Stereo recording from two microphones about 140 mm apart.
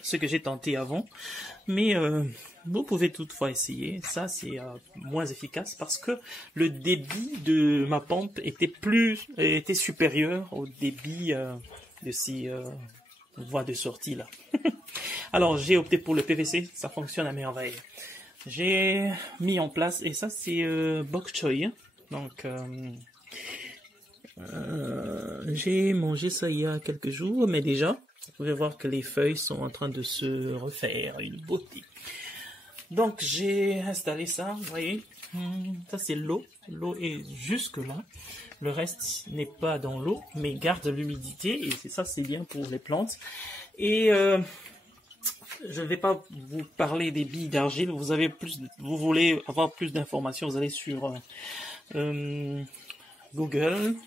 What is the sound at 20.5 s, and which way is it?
Speech, 10° right (ahead or behind).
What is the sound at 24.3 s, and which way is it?
Speech, 10° right (ahead or behind).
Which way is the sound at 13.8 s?
Centre (ahead or behind).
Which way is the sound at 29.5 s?
20° right (ahead or behind).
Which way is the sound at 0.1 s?
Centre (ahead or behind).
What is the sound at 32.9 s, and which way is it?
Speech, 15° right (ahead or behind).